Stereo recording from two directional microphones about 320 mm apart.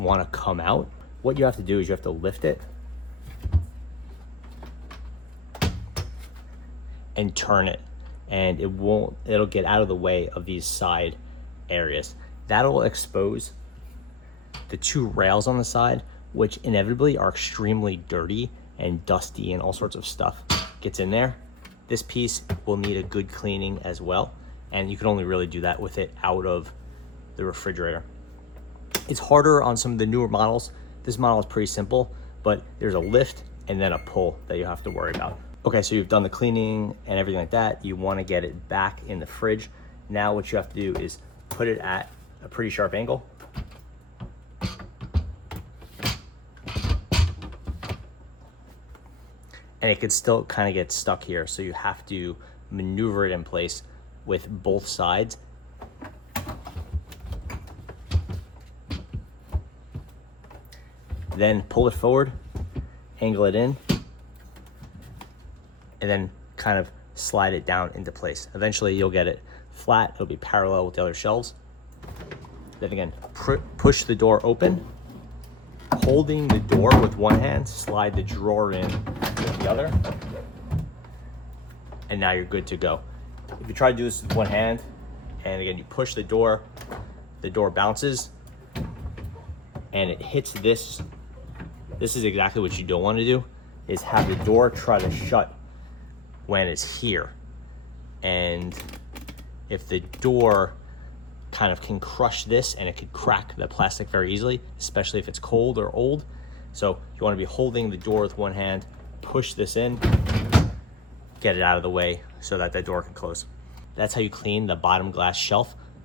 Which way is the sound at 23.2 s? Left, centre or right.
Centre.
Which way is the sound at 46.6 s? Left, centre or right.
Centre.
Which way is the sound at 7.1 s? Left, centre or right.
Centre.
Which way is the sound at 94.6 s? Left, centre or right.
Centre.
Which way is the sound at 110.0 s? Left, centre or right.
Centre.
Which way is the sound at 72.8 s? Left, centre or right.
Centre.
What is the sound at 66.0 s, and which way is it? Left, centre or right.
Speech, centre.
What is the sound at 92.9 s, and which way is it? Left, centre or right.
Speech, centre.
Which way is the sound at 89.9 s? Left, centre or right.
Centre.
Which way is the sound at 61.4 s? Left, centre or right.
Centre.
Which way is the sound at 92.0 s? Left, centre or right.
Centre.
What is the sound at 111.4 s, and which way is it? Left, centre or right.
Speech, centre.